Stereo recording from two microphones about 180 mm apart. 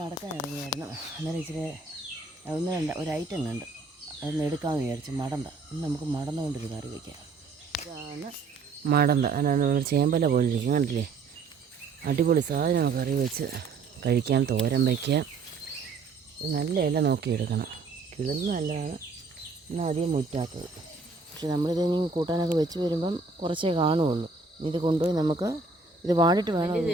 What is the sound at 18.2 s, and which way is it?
Speech, 50° right (ahead or behind).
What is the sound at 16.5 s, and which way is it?
Speech, 60° right (ahead or behind).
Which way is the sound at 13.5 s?
65° right (ahead or behind).